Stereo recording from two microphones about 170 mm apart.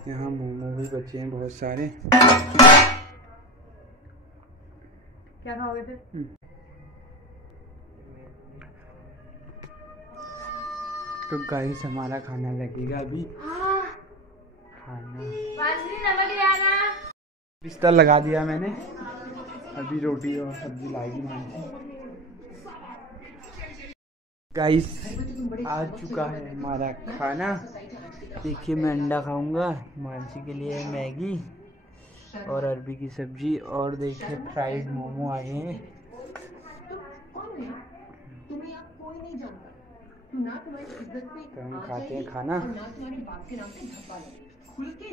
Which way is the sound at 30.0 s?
Centre (ahead or behind).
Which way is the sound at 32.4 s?
15° left (ahead or behind).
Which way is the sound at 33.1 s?
Centre (ahead or behind).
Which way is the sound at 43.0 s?
40° left (ahead or behind).